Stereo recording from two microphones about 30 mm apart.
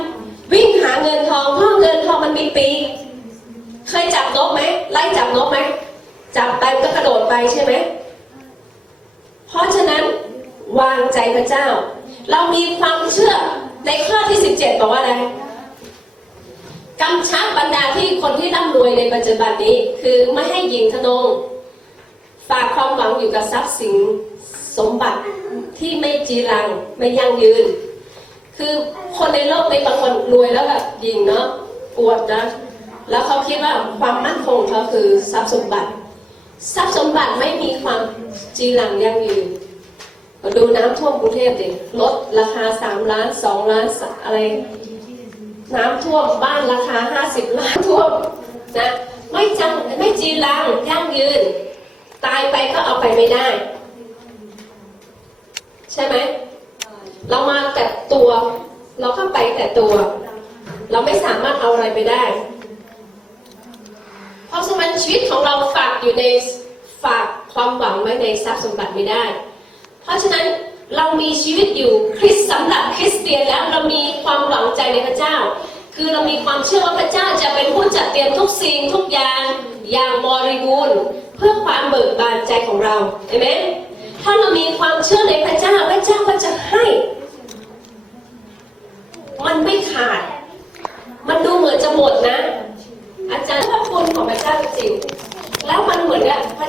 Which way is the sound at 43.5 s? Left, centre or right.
Left.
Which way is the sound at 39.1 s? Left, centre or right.
Centre.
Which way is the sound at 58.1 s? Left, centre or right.
Centre.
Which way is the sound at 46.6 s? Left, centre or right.
Left.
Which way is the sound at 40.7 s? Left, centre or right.
Left.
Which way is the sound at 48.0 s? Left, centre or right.
Centre.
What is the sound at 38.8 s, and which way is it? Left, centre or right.
A woman's voice, centre.